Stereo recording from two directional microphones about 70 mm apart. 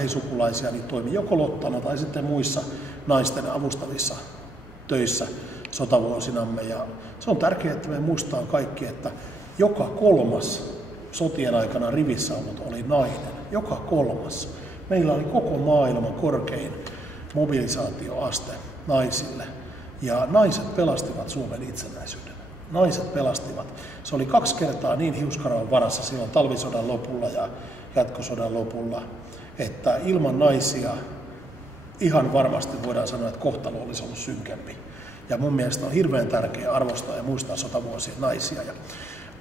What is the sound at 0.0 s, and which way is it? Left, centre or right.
A man's voice, left.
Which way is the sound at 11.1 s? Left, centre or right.
Left.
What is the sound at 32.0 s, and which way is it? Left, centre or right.
A man's voice, left.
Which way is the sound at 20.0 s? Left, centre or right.
Left.